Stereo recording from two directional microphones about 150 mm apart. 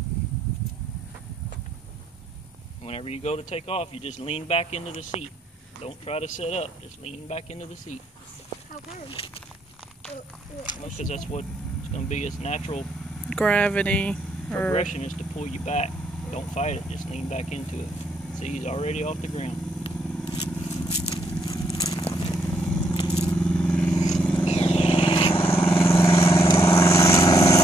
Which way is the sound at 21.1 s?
25° left (ahead or behind).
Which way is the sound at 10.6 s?
55° left (ahead or behind).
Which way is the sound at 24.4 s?
45° left (ahead or behind).